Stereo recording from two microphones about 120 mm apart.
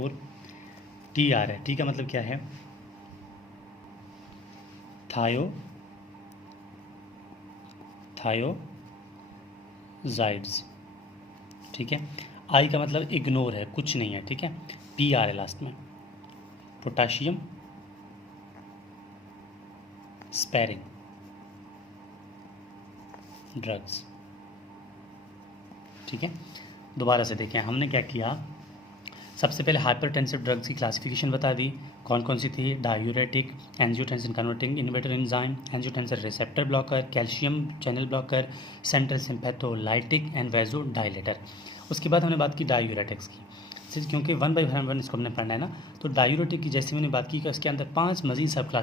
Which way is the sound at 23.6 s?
55° left (ahead or behind).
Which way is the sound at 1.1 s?
85° left.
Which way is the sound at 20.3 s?
60° left (ahead or behind).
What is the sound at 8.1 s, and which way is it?
Speech, 65° left (ahead or behind).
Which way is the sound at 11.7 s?
55° left (ahead or behind).